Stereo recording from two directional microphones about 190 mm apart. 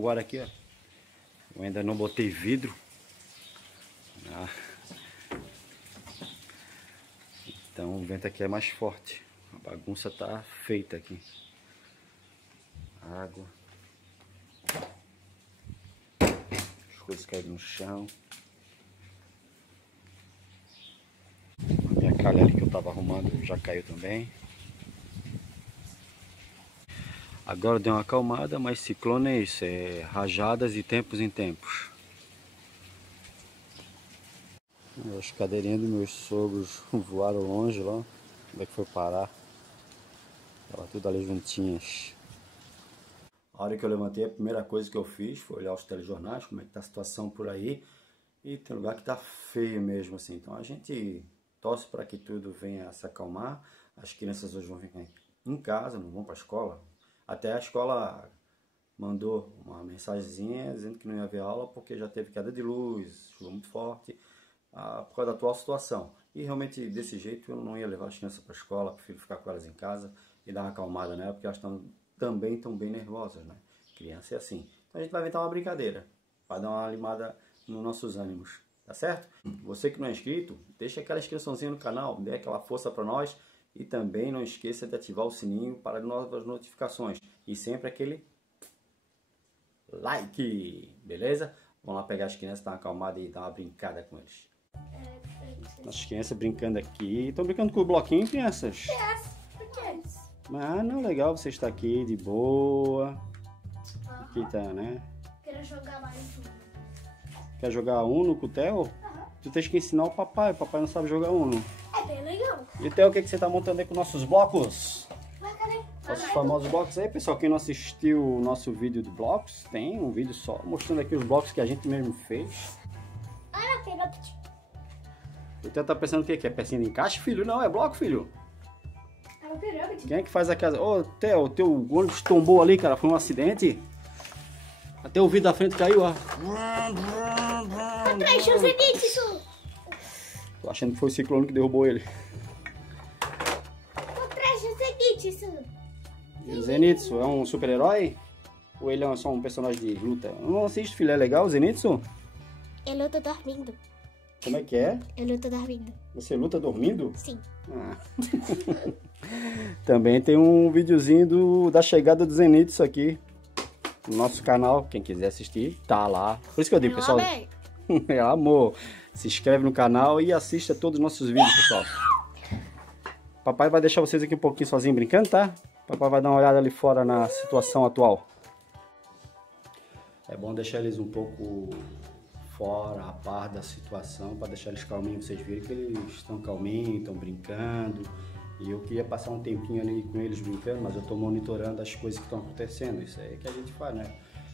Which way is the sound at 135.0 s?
Centre (ahead or behind).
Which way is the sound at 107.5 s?
5° right (ahead or behind).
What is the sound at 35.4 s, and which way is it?
Speech, 35° right (ahead or behind).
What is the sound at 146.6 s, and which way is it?
Speech, 10° left (ahead or behind).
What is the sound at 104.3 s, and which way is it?
Speech, 5° right (ahead or behind).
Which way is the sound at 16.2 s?
60° right (ahead or behind).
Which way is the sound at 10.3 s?
10° right (ahead or behind).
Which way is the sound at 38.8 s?
15° right (ahead or behind).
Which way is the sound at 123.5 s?
40° right (ahead or behind).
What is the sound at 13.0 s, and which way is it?
Speech, 5° left (ahead or behind).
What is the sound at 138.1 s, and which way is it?
Speech, 55° left (ahead or behind).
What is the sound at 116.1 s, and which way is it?
Speech, 5° right (ahead or behind).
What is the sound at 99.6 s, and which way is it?
Music, 20° left (ahead or behind).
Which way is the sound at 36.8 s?
15° right (ahead or behind).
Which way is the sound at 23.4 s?
5° right (ahead or behind).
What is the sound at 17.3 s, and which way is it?
Speech, 10° right (ahead or behind).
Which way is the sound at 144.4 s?
60° left (ahead or behind).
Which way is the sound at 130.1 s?
Centre (ahead or behind).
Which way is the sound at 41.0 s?
20° right (ahead or behind).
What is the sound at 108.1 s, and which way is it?
Speech, 5° right (ahead or behind).